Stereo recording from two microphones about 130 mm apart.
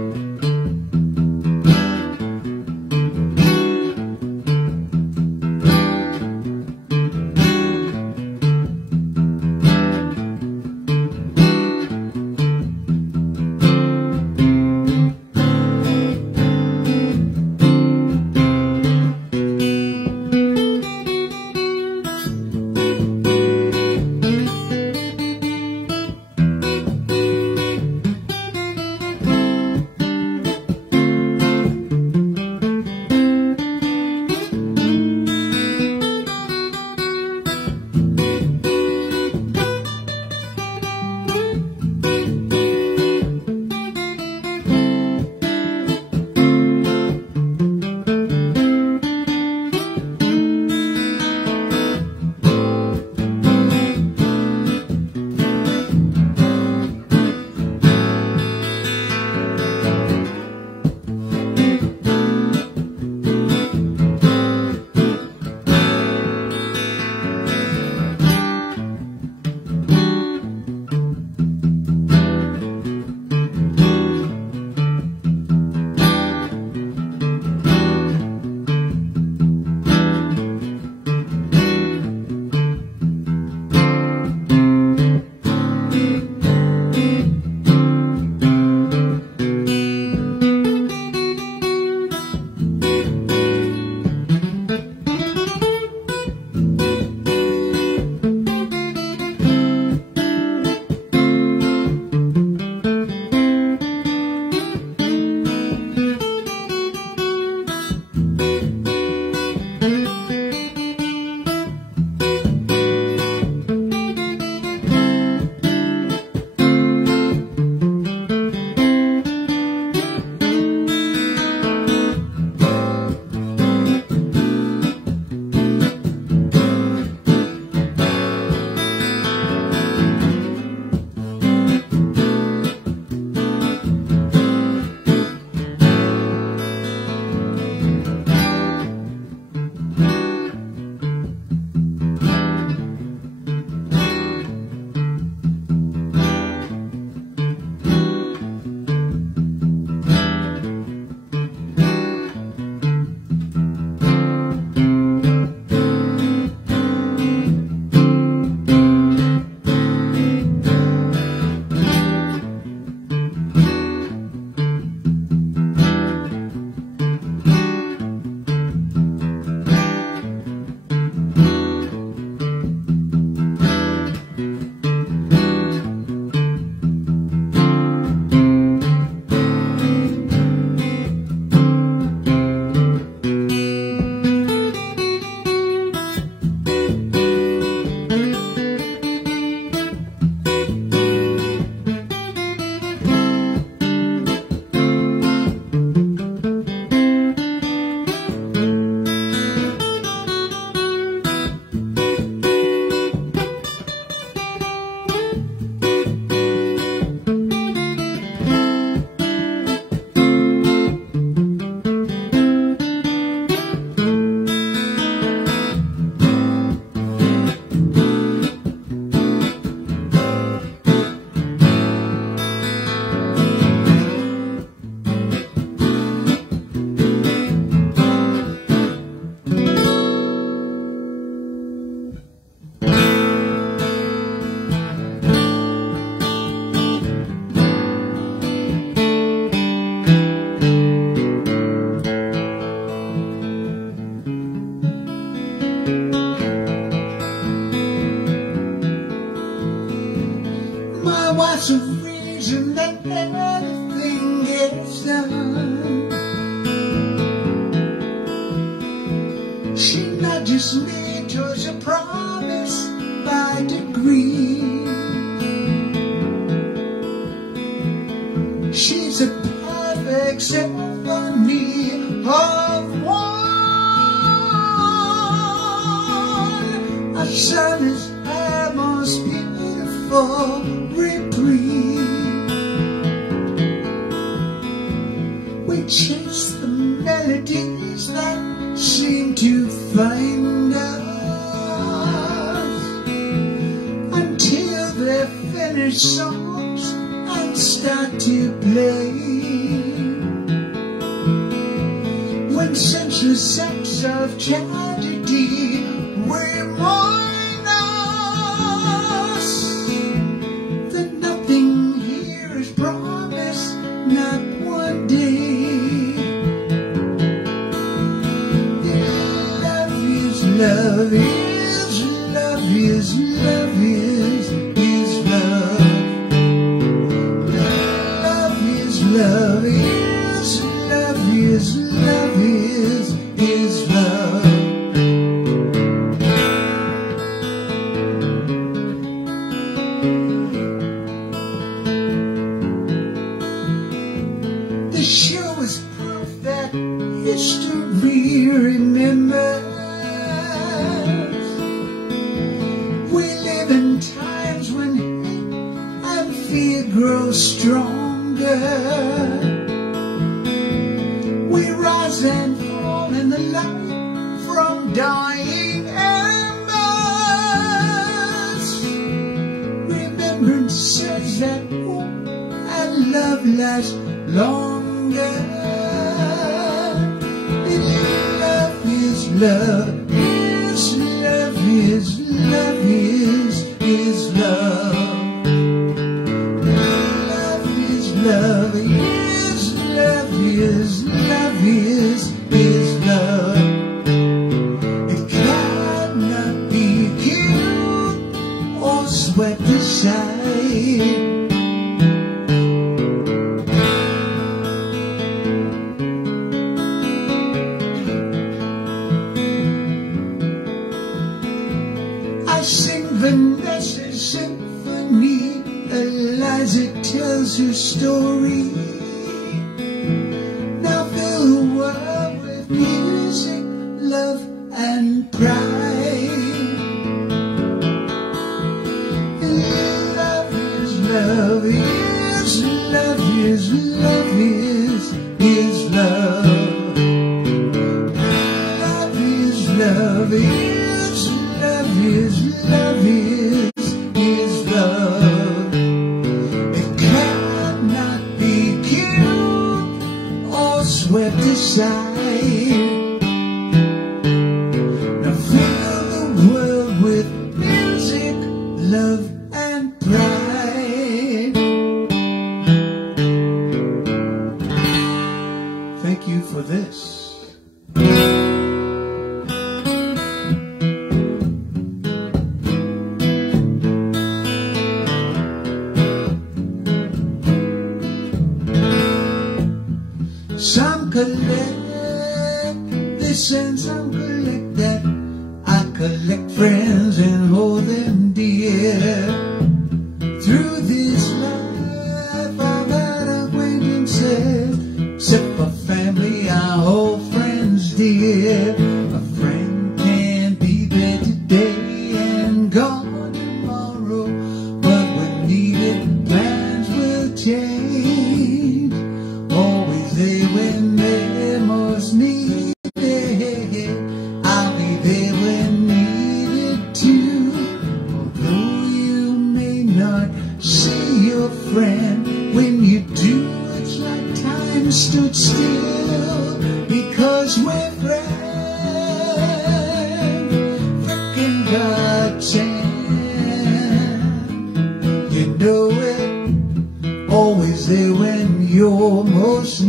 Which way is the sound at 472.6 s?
35° left (ahead or behind).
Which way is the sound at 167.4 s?
30° left (ahead or behind).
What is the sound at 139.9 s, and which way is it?
Music, 30° left (ahead or behind).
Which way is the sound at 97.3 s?
35° left (ahead or behind).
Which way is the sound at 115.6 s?
35° left (ahead or behind).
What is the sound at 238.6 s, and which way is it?
Music, 30° left (ahead or behind).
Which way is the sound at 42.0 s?
35° left (ahead or behind).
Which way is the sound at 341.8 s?
30° left (ahead or behind).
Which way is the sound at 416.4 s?
30° left (ahead or behind).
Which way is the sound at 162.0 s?
35° left (ahead or behind).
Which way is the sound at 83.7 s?
30° left (ahead or behind).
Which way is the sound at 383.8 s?
30° left (ahead or behind).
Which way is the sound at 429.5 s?
25° left (ahead or behind).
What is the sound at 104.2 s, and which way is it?
Music, 40° left (ahead or behind).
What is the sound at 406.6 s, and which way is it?
Music, 30° left (ahead or behind).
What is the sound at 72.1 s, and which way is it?
Music, 30° left (ahead or behind).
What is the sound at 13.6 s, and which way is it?
Music, 35° left (ahead or behind).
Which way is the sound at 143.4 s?
30° left (ahead or behind).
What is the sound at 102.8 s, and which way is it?
Music, 30° left (ahead or behind).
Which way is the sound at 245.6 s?
30° left (ahead or behind).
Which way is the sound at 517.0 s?
35° left (ahead or behind).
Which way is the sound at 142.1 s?
30° left (ahead or behind).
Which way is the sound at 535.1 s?
30° left (ahead or behind).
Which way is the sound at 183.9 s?
30° left (ahead or behind).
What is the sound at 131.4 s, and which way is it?
Music, 30° left (ahead or behind).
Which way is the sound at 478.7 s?
30° left (ahead or behind).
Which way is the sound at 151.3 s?
30° left (ahead or behind).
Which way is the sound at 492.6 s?
30° left (ahead or behind).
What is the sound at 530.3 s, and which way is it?
Music, 30° left (ahead or behind).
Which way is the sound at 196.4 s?
30° left (ahead or behind).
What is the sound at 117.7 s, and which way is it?
Guitar, 30° left (ahead or behind).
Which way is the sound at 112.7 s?
35° left (ahead or behind).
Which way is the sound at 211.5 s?
30° left (ahead or behind).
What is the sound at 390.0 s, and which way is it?
Music, 25° left (ahead or behind).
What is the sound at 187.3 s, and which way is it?
Music, 30° left (ahead or behind).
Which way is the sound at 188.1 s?
30° left (ahead or behind).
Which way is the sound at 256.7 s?
30° left (ahead or behind).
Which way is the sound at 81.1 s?
30° left (ahead or behind).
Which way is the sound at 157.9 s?
30° left (ahead or behind).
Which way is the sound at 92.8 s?
40° left (ahead or behind).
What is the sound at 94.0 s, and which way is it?
Music, 30° left (ahead or behind).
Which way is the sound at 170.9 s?
30° left (ahead or behind).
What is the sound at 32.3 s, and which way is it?
Music, 30° left (ahead or behind).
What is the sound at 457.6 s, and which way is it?
Music, 30° left (ahead or behind).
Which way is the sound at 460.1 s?
35° left (ahead or behind).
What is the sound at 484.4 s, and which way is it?
Music, 30° left (ahead or behind).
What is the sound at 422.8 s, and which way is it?
Music, 35° left (ahead or behind).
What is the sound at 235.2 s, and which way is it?
Guitar, 35° left (ahead or behind).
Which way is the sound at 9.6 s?
30° left (ahead or behind).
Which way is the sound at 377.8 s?
30° left (ahead or behind).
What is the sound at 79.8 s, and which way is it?
Music, 30° left (ahead or behind).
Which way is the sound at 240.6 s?
30° left (ahead or behind).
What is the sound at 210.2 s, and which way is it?
Guitar, 25° left (ahead or behind).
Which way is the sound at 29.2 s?
25° left (ahead or behind).